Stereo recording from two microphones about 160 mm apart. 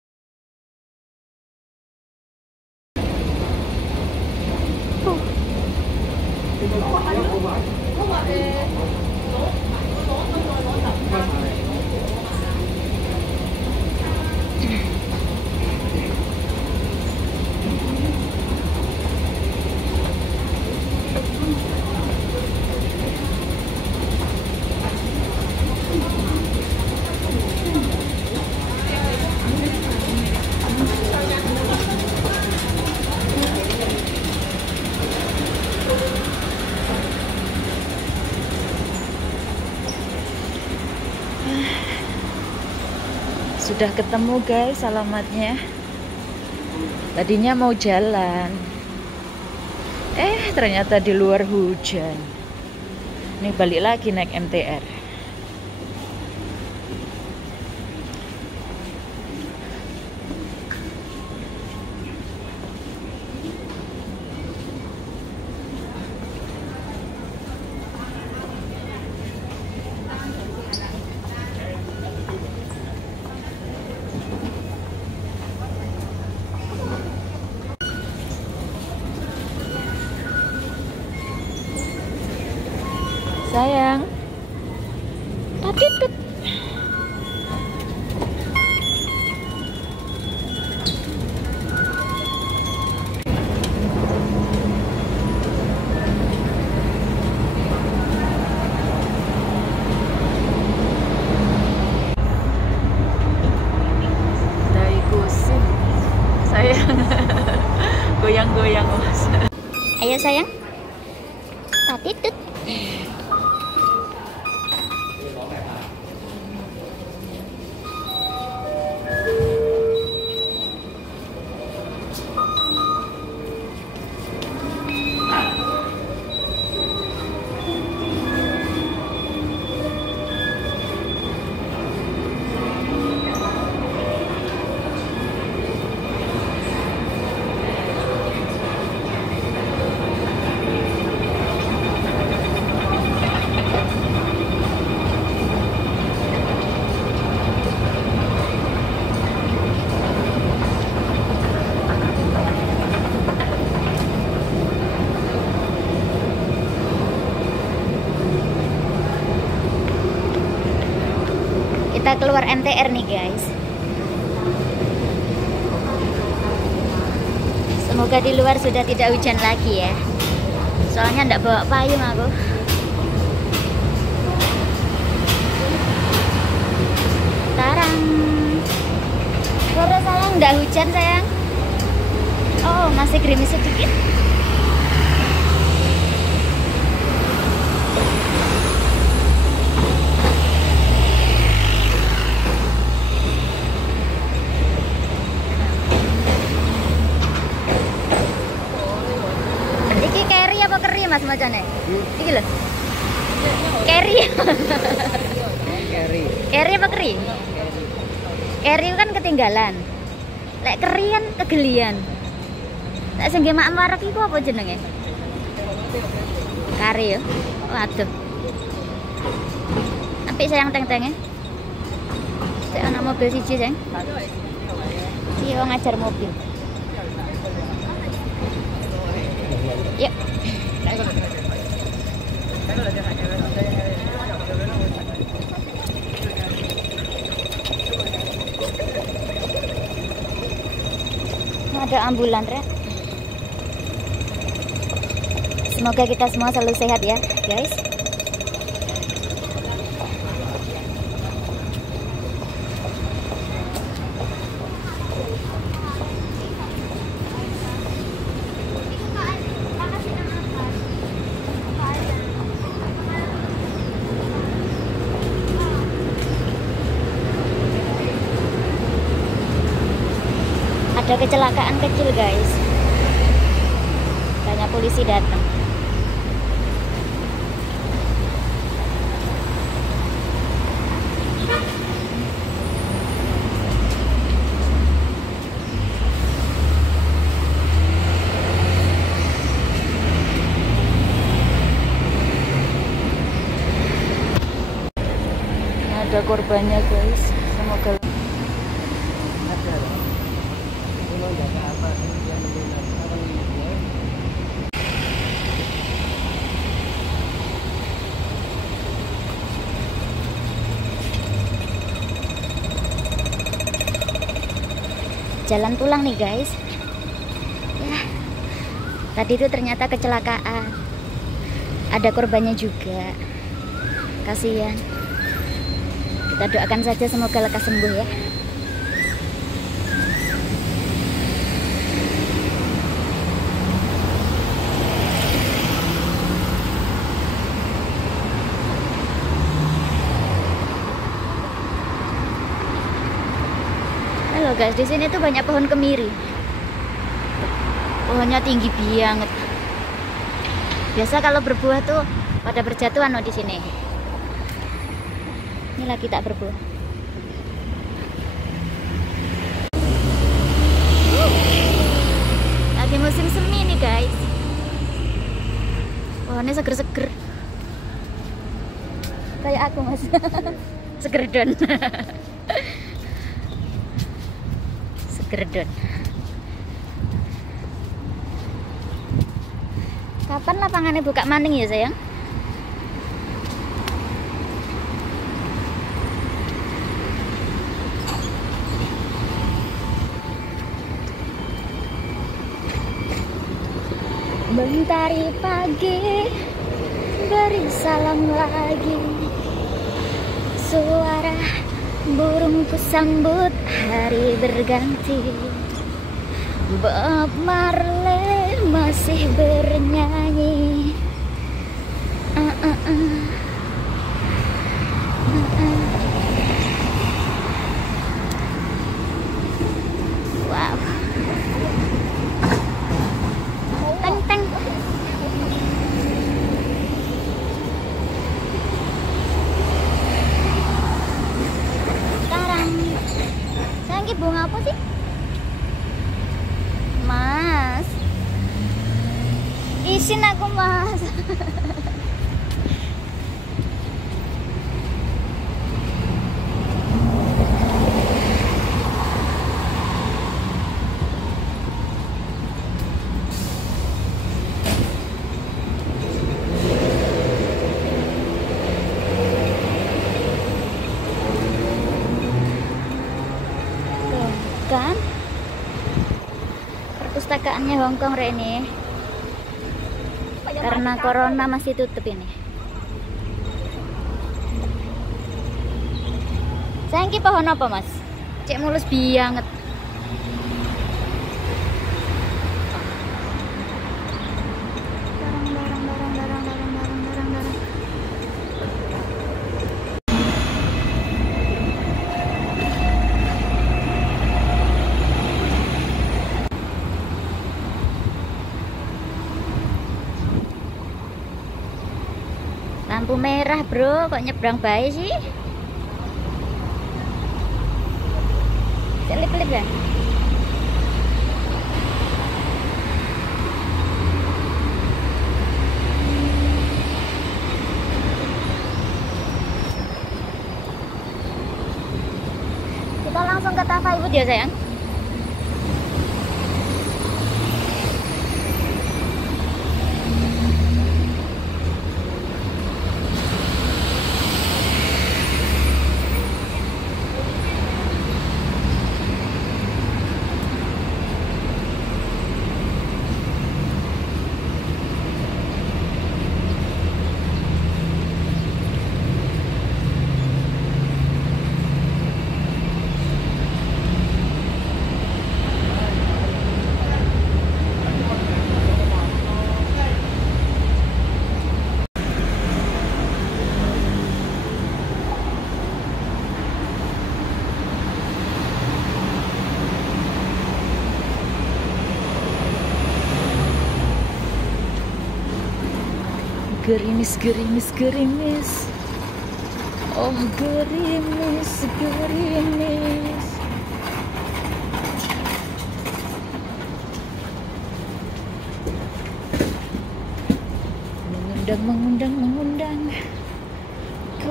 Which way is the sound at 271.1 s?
Centre (ahead or behind).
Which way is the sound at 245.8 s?
5° left (ahead or behind).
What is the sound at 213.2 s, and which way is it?
Speech, 10° left (ahead or behind).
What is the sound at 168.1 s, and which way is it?
A woman's voice, centre (ahead or behind).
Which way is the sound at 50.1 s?
Centre (ahead or behind).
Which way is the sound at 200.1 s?
20° left (ahead or behind).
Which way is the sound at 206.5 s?
Centre (ahead or behind).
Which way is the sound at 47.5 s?
Centre (ahead or behind).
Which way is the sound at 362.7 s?
Centre (ahead or behind).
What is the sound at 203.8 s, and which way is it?
Vehicle, 5° left (ahead or behind).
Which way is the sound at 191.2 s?
55° left (ahead or behind).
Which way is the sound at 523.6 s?
10° left (ahead or behind).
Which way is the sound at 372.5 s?
Centre (ahead or behind).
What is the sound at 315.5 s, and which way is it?
Speech, centre (ahead or behind).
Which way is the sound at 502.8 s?
5° right (ahead or behind).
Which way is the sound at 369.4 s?
15° right (ahead or behind).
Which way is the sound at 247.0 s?
20° right (ahead or behind).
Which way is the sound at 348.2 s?
Centre (ahead or behind).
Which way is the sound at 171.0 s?
Centre (ahead or behind).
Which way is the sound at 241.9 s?
10° left (ahead or behind).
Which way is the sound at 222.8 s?
5° left (ahead or behind).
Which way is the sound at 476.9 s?
Centre (ahead or behind).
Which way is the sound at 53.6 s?
Centre (ahead or behind).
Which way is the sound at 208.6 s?
Centre (ahead or behind).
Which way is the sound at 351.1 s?
Centre (ahead or behind).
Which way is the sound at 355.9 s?
5° right (ahead or behind).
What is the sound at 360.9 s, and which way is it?
Vehicle, 40° left (ahead or behind).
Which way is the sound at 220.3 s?
5° left (ahead or behind).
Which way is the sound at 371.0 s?
5° right (ahead or behind).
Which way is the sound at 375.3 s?
Centre (ahead or behind).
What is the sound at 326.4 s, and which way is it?
Speech, 5° left (ahead or behind).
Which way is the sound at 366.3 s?
Centre (ahead or behind).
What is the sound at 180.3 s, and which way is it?
A woman's voice, 5° right (ahead or behind).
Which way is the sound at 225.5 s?
Centre (ahead or behind).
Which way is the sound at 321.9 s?
Centre (ahead or behind).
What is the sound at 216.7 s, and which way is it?
A woman's voice, 10° left (ahead or behind).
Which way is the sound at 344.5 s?
Centre (ahead or behind).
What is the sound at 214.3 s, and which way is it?
Speech, 10° left (ahead or behind).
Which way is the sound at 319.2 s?
5° left (ahead or behind).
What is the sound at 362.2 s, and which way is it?
Vehicle, 15° left (ahead or behind).